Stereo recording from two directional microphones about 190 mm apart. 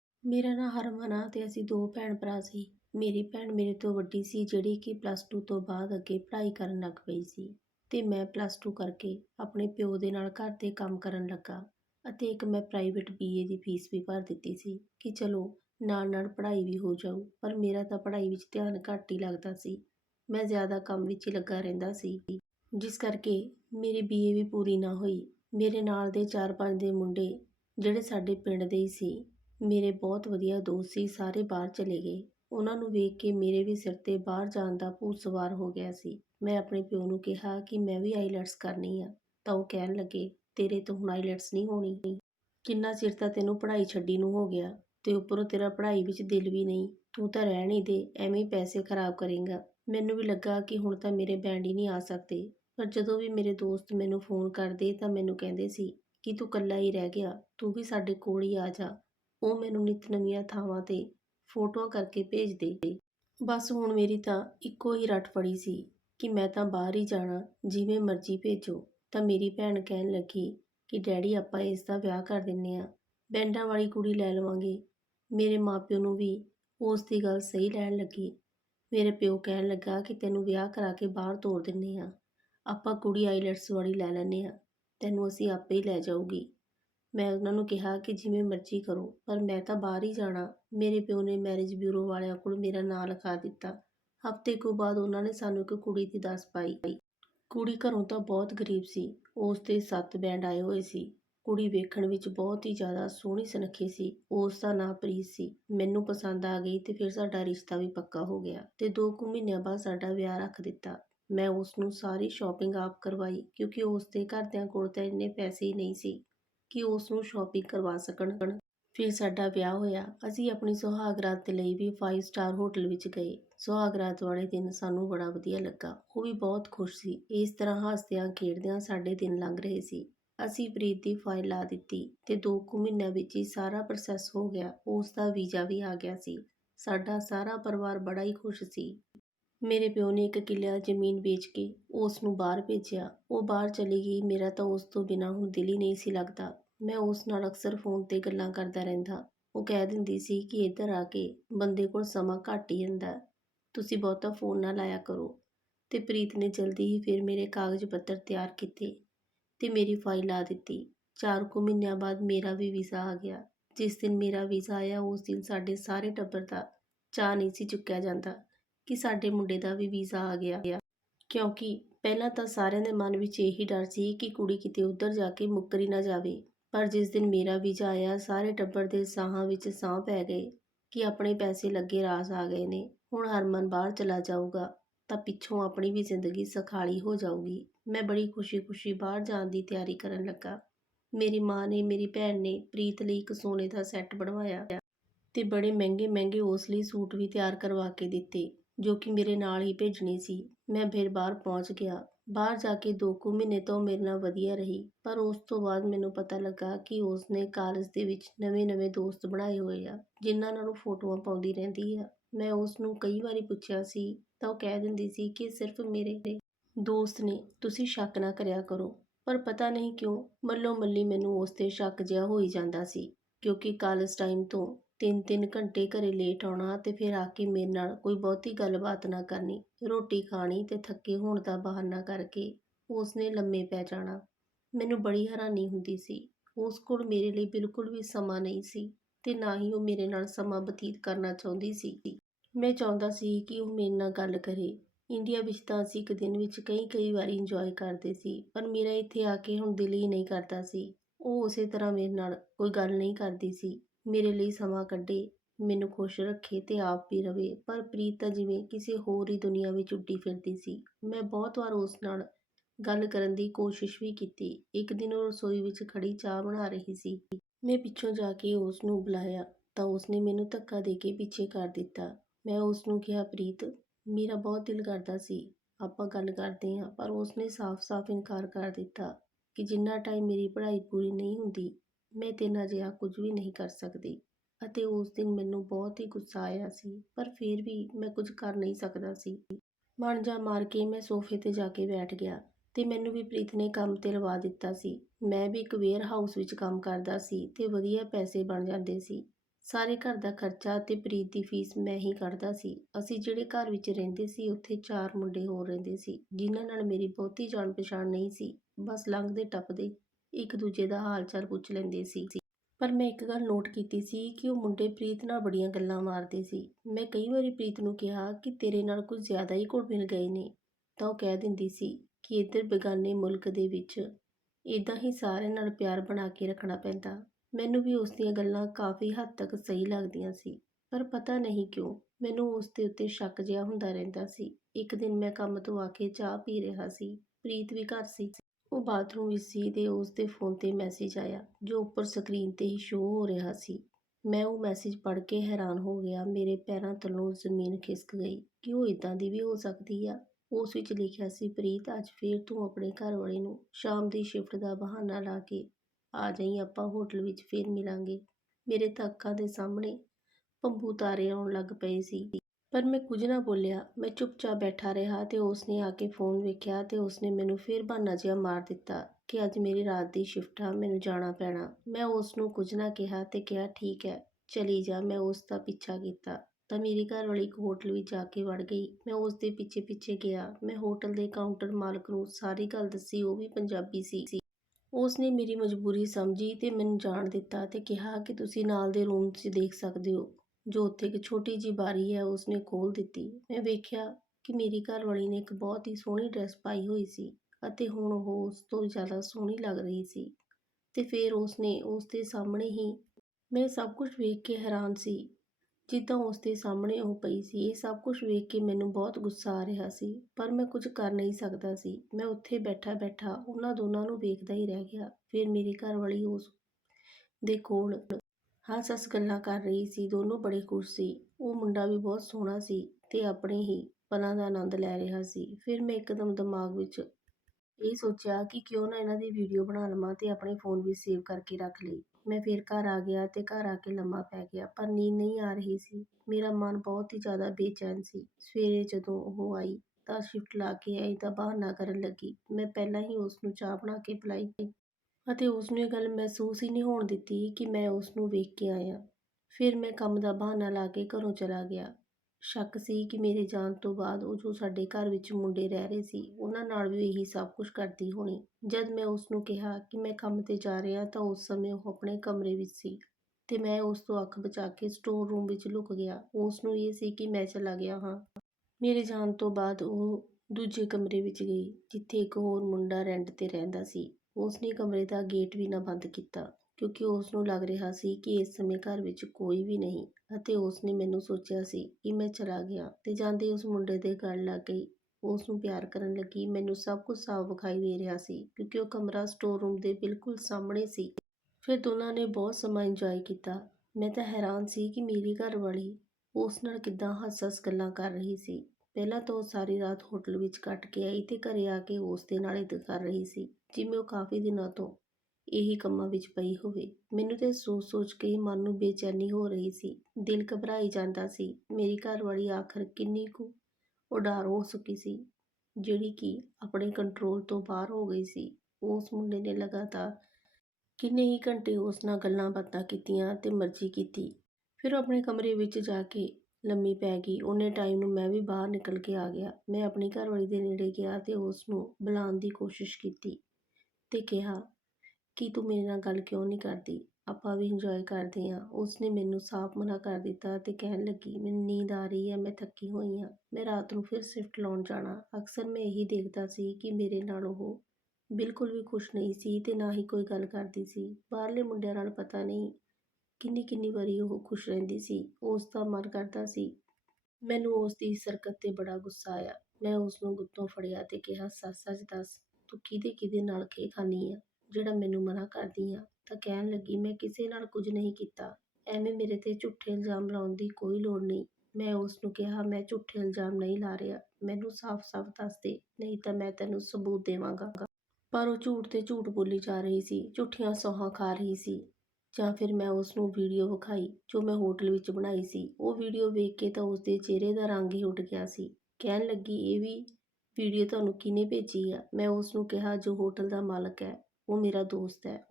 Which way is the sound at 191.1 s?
Centre (ahead or behind).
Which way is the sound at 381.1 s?
Centre (ahead or behind).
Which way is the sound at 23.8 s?
Centre (ahead or behind).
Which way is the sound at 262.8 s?
5° right (ahead or behind).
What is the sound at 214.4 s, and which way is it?
Speech, centre (ahead or behind).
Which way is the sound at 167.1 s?
Centre (ahead or behind).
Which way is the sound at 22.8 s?
Centre (ahead or behind).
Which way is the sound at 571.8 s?
10° right (ahead or behind).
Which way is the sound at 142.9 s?
Centre (ahead or behind).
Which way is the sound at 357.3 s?
Centre (ahead or behind).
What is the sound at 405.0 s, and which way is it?
Speech, 5° right (ahead or behind).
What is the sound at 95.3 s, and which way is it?
Speech, centre (ahead or behind).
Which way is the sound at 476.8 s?
5° right (ahead or behind).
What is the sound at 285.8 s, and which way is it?
Speech, 5° right (ahead or behind).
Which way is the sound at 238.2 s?
5° right (ahead or behind).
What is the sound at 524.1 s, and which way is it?
Speech, 10° right (ahead or behind).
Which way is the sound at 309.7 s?
5° right (ahead or behind).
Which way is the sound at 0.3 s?
Centre (ahead or behind).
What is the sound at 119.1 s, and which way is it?
Speech, centre (ahead or behind).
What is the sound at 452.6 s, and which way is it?
Speech, 5° right (ahead or behind).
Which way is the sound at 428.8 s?
10° right (ahead or behind).